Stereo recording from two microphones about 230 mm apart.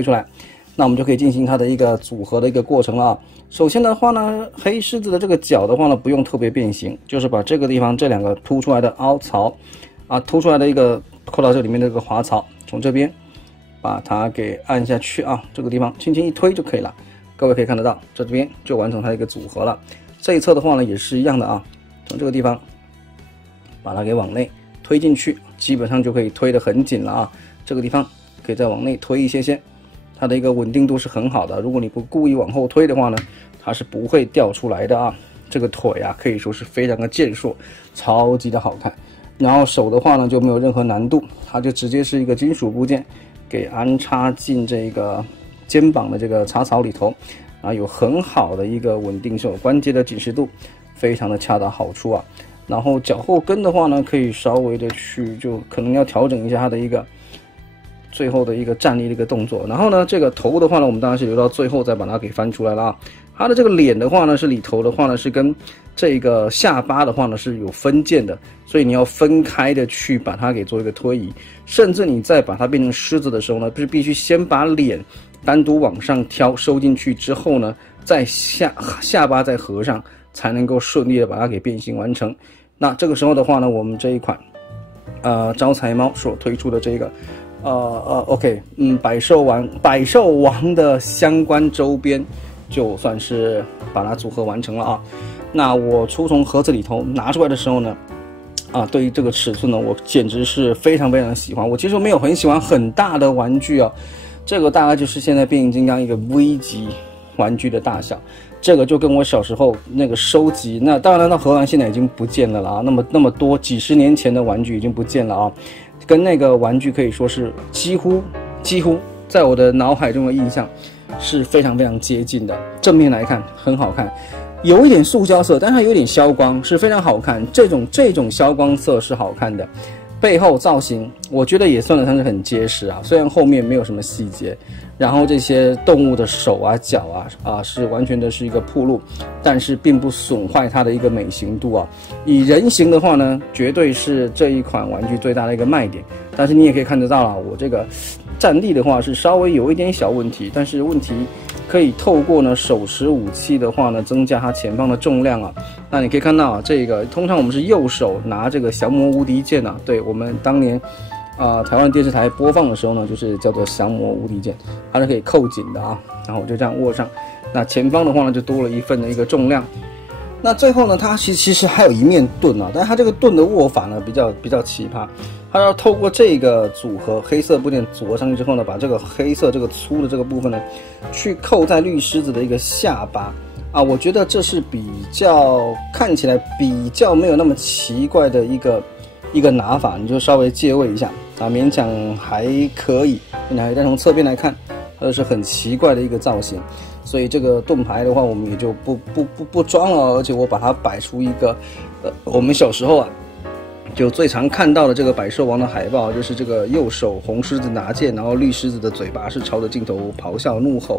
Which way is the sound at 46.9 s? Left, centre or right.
Centre.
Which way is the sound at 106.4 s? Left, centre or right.
Left.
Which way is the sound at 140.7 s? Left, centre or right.
Centre.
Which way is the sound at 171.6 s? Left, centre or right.
Left.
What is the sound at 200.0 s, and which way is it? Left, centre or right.
Speech, left.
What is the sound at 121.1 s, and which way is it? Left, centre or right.
Speech, left.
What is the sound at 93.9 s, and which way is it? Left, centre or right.
Speech, centre.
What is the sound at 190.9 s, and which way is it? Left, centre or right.
Speech, left.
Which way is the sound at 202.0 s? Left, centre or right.
Centre.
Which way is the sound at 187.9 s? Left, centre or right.
Centre.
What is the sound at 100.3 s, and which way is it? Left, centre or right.
Speech, left.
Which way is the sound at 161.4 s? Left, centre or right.
Left.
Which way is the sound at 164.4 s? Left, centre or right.
Centre.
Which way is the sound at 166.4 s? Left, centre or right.
Centre.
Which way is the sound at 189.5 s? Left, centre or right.
Left.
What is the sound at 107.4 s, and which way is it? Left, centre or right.
Speech, centre.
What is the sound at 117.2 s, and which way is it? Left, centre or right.
Speech, centre.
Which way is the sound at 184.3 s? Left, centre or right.
Centre.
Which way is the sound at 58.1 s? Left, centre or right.
Centre.